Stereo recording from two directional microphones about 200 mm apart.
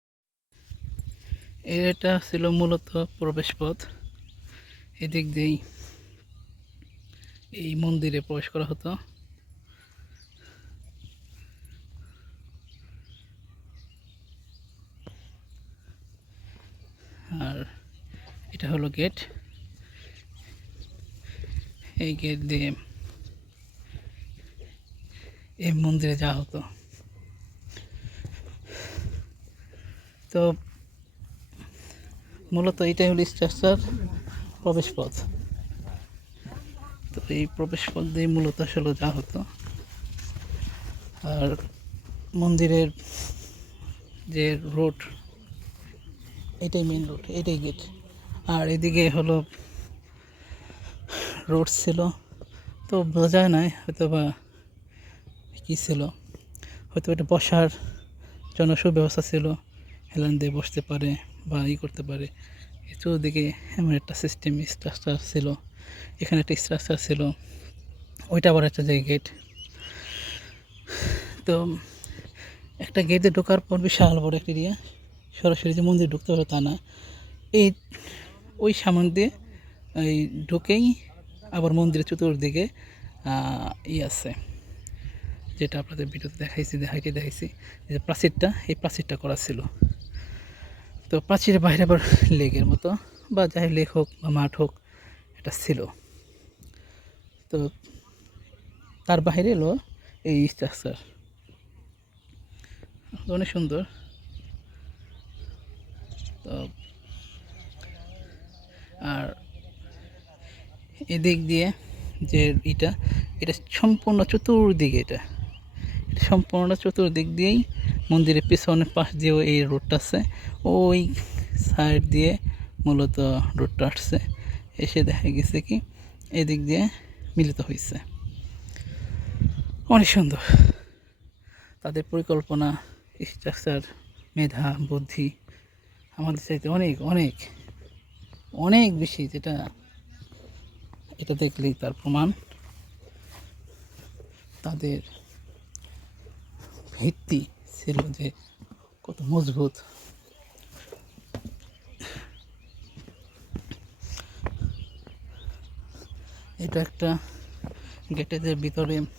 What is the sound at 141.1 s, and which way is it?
Speech, 30° right (ahead or behind).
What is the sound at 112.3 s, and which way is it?
Speech, 5° left (ahead or behind).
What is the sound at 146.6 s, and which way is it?
Writing, 20° right (ahead or behind).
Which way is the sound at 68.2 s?
15° right (ahead or behind).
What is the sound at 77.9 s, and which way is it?
A man's voice, 5° right (ahead or behind).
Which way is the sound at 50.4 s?
5° right (ahead or behind).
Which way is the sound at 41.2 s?
15° right (ahead or behind).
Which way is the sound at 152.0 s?
Centre (ahead or behind).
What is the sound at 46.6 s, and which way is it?
Speech, 20° right (ahead or behind).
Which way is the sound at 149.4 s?
20° right (ahead or behind).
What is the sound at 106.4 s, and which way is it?
Speech, centre (ahead or behind).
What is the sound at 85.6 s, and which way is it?
Speech, 10° right (ahead or behind).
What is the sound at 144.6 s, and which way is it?
Speech, 15° right (ahead or behind).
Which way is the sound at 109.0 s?
Centre (ahead or behind).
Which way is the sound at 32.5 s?
10° right (ahead or behind).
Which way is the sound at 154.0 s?
10° right (ahead or behind).